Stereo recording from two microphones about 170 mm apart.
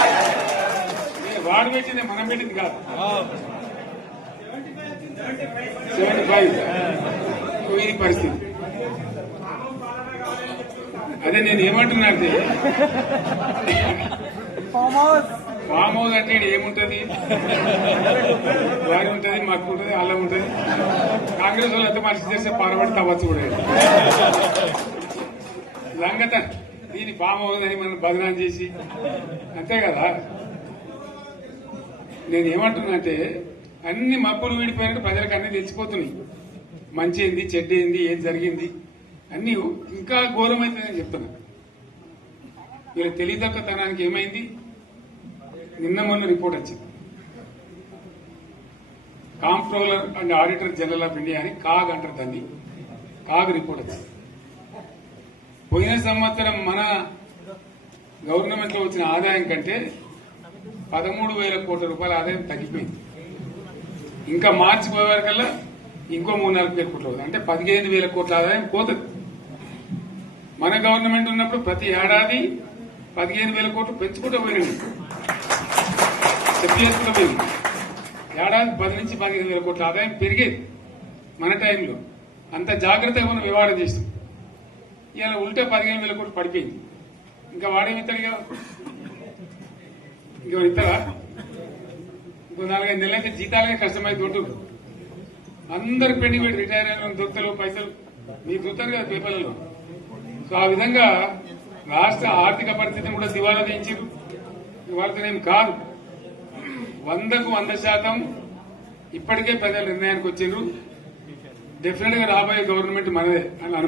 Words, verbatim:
వాడు పెట్టింది మనం పెట్టింది కాదు. సెవెంటీ ఫైవ్ ఇది పరిస్థితి. అదే నేను ఏమంటున్నా అంటే ఫామ్ హౌస్ అంటే ఏముంటది, వారి ఉంటది, మాకు ఉంటది, అల్లం ఉంటది. కాంగ్రెస్ వాళ్ళు ఎంత మనిషి చేస్తే పారబడి తవ్వచ్చు కూడా లంగత. దీన్ని ఫామ్ హౌస్ అని మనం బదనాం చేసి అంతే కదా. నేను ఏమంటున్నా అంటే అన్ని మబ్బులు వీడిపోయినట్టు ప్రజలకు అన్ని తెలిసిపోతున్నాయి. మంచి ఏంది, చెడ్డ ఏంది, ఏం జరిగింది అన్ని ఇంకా ఘోరమైతుందని చెప్తున్నా. వీళ్ళ తెలియదక్కతనానికి ఏమైంది, నిన్న మొన్న రిపోర్ట్ వచ్చింది. Comptroller and auditor general of India అని కాగ్ అంటారు దాన్ని. కాగ్ రిపోర్ట్ వచ్చింది. పోయిన సంవత్సరం మన గవర్నమెంట్ లో వచ్చిన ఆదాయం కంటే పదమూడు వేల కోట్ల రూపాయల ఆదాయం తగ్గిపోయింది. ఇంకా మార్చి పోయేవరకల్లా ఇంకో మూడు నాలుగు వేల కోట్లు అవుతుంది. అంటే పదిహేను వేల కోట్ల ఆదాయం పోతుంది. మన గవర్నమెంట్ ఉన్నప్పుడు ప్రతి ఏడాది పదిహేను వేల కోట్లు పెంచుకుంటూ పోయినండి. చెప్పేసుకుంటూ పోయింది. ఏడాది పది నుంచి పదిహేను వేల కోట్ల ఆదాయం పెరిగేది మన టైంలో. అంత జాగ్రత్తగా మనం వ్యవహారం చేస్తాం. ఇలా ఉల్టా పదిహేను వేల కోట్లు పడిపోయింది. ఇంకా వాడేమిస్తాడుగా, ఇంకెవరు ఇస్తారా? ఇంకో నాలుగైదు నెలలైతే జీతాలే కష్టమైంది. ఉంటుంది అందరికి పెండింగ్ పెట్టి రిటైర్ అయిన దొత్తలు పైసలు మీరు చూస్తారు కదా పేపర్లలో. సో ఆ విధంగా రాష్ట్ర ఆర్థిక పరిస్థితిని కూడా దివాలా తీయించారు. వాళ్ళతోనేం కాదు, వందకు వంద శాతం ఇప్పటికే ప్రజల నిర్ణయానికి వచ్చిండ్రు. డెఫినెట్ గా రాబోయే గవర్నమెంట్ మనదే అని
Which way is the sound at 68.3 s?
55° left (ahead or behind).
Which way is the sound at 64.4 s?
60° left (ahead or behind).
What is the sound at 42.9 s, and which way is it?
A man's voice, 55° left (ahead or behind).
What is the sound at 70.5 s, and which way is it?
A man's voice, 55° left (ahead or behind).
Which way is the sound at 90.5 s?
55° left (ahead or behind).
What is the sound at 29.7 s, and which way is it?
A man's voice, 55° left (ahead or behind).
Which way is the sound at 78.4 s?
60° left (ahead or behind).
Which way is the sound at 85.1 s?
60° left (ahead or behind).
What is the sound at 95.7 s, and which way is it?
A man's voice, 55° left (ahead or behind).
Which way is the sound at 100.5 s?
55° left (ahead or behind).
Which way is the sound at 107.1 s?
55° left (ahead or behind).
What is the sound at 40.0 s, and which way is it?
A man's voice, 60° left (ahead or behind).